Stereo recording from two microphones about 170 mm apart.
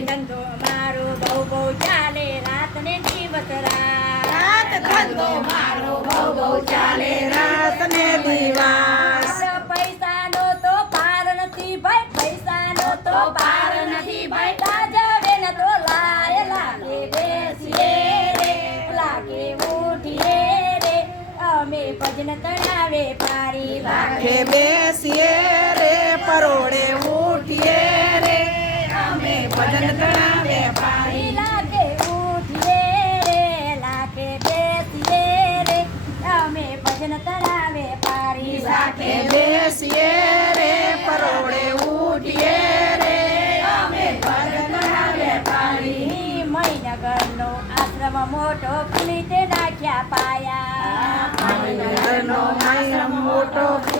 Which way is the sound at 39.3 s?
25° right (ahead or behind).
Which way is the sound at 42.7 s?
15° right (ahead or behind).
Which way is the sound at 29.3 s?
30° right (ahead or behind).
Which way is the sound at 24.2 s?
25° right (ahead or behind).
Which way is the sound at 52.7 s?
25° right (ahead or behind).